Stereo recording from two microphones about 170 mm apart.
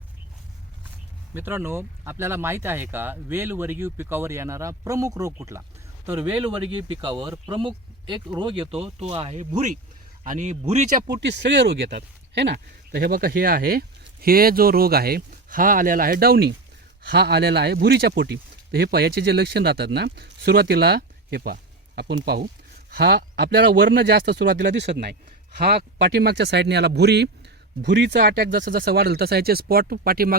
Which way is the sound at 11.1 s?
90° right.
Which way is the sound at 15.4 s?
55° right (ahead or behind).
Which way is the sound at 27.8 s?
90° right.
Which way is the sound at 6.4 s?
30° right (ahead or behind).